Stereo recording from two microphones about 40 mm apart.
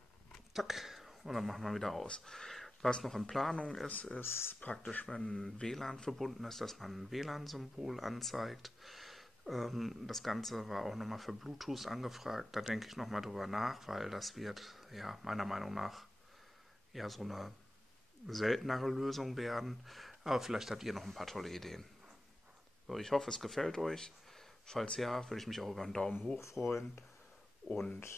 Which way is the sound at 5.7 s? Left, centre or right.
Centre.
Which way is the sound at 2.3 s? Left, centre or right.
Centre.